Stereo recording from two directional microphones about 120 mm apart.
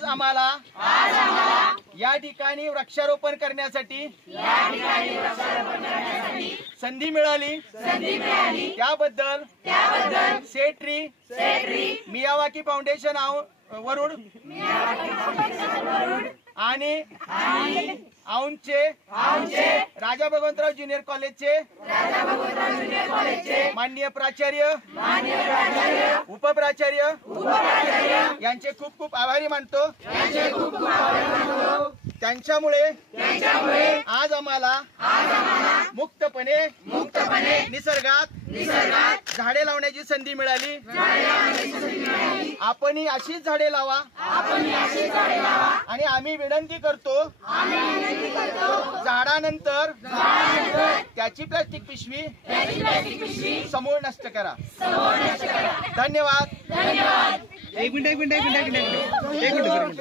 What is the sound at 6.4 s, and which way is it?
Speech, 40° right (ahead or behind).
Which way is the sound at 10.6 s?
40° right (ahead or behind).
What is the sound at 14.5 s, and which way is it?
Speech, 70° right (ahead or behind).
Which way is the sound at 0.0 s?
45° right (ahead or behind).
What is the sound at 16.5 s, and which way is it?
Speech, 40° right (ahead or behind).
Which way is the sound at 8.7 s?
40° right (ahead or behind).